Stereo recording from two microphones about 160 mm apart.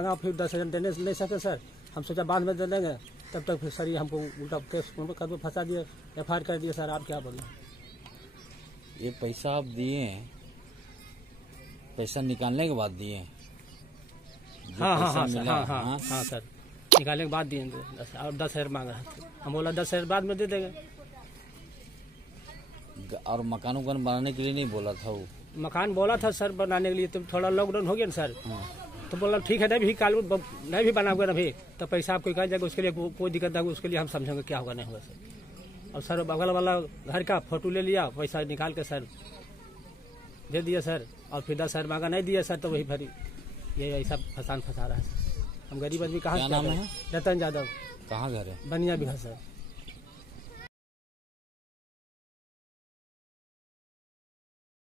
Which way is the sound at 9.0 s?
40° right (ahead or behind).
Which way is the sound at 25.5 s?
20° left (ahead or behind).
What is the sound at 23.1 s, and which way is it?
Speech, 35° right (ahead or behind).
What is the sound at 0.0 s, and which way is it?
Speech, 20° left (ahead or behind).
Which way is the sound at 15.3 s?
10° left (ahead or behind).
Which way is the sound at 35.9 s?
20° left (ahead or behind).